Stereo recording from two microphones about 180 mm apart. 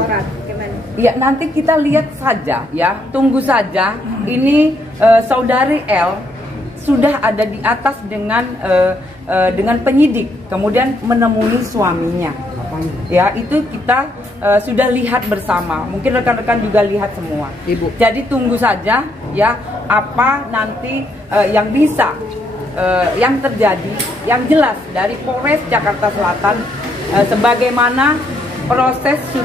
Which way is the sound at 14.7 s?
10° right (ahead or behind).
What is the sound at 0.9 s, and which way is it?
A woman's voice, 15° right (ahead or behind).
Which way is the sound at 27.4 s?
5° right (ahead or behind).